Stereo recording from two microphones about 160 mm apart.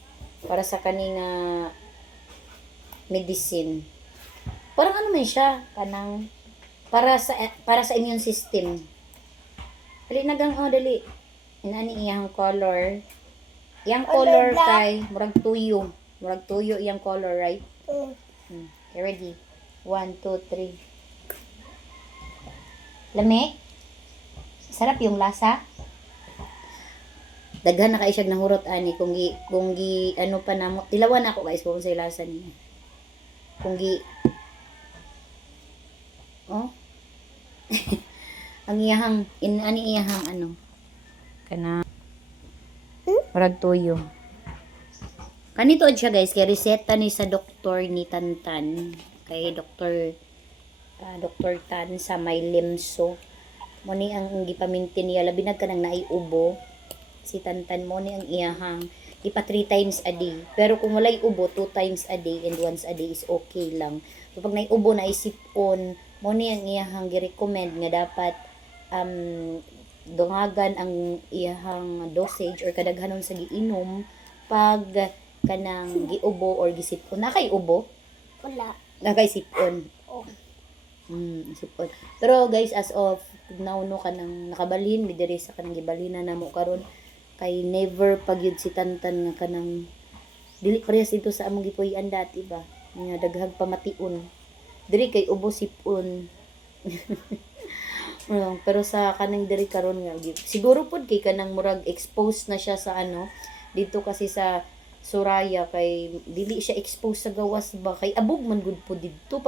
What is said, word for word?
para sa kaning uh, medicine. Parang ano man siya, kanang para sa para sa immune system. Dali nagang oh dali. Inani iyang color. Iyang color kay murag tuyo. Murag tuyo iyang color, right? Hmm. Okay, ready. One, two, three. Lami? Sarap yung lasa. Daghan na kay siya nahurot ani kung gi kung gi ano pa namo. Tilawan ako guys kung sa lasa niya. Kung gi oh. Ang iyahang in ani iyahang ano kana murag tuyo. Kanito siya guys kay reseta ni sa doktor ni Tantan kay doktor uh, Doktor Tan sa may Limso. Mo ni ang gipamintin niya labi na kanang naiubo. Si Tantan mo ni ang iyahang ipa three times a day. Pero kung walay ubo, two times a day and once a day is okay lang. So, pag naiubo na isip-on, mo ni ang iyahang gi-recommend nga dapat um, dungagan ang iyahang dosage or kadaghanon sa giinom pag kanang giubo or gisip-on. Nakay ubo? Wala. Nakay sip-on. Oh. Hmm, sip-on. Pero guys, as of now no kanang nakabalhin, midiri sa kanang gibalhina na mo karon kay never pagyud si Tantan nga kanang dili parehas dito sa among gipuy-an dati ba nga daghag pamation diri kay ubo sipon. No, pero sa kanang diri karon nga siguro pod kay kanang murag exposed na siya sa ano dito kasi sa Soraya kay dili siya exposed sa gawas ba kay abog man gud pod didto.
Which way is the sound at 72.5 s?
10° left (ahead or behind).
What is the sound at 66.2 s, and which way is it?
A woman's voice, 45° right (ahead or behind).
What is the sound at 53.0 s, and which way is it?
A woman's voice, 45° right (ahead or behind).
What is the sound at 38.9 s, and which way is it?
Speech, 25° left (ahead or behind).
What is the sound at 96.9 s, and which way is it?
Speech, 20° left (ahead or behind).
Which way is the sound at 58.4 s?
45° right (ahead or behind).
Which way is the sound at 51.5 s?
40° right (ahead or behind).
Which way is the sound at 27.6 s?
20° left (ahead or behind).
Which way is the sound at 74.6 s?
20° left (ahead or behind).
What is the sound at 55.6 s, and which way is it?
A woman's voice, 20° left (ahead or behind).